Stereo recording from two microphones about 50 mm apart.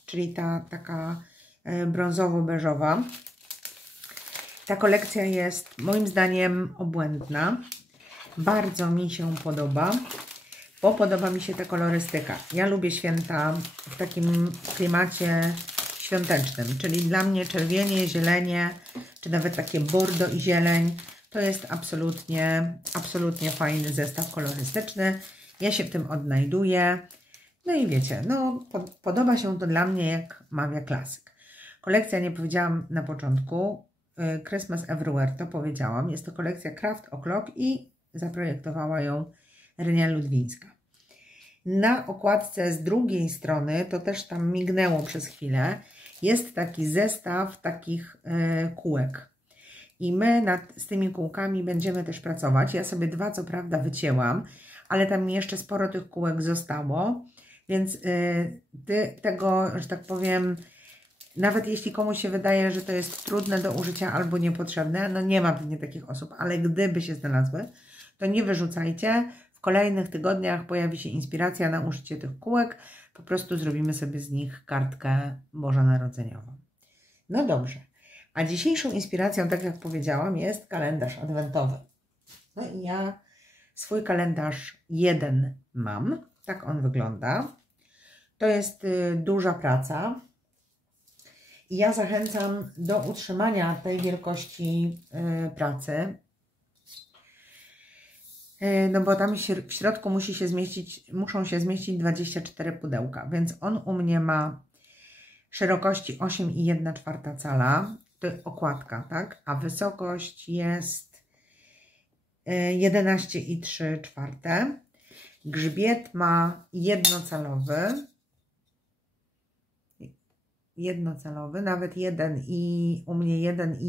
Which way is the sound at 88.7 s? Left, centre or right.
Right.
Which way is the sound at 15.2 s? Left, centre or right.
Right.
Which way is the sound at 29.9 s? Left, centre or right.
Right.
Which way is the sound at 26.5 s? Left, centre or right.
Right.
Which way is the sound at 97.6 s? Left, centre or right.
Right.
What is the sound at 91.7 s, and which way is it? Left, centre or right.
Speech, right.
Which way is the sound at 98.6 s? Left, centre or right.
Right.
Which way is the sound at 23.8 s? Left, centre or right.
Right.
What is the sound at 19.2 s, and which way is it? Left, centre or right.
Speech, right.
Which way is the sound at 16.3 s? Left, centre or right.
Centre.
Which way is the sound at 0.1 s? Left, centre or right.
Right.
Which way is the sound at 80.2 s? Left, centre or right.
Right.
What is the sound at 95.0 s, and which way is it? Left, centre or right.
Speech, right.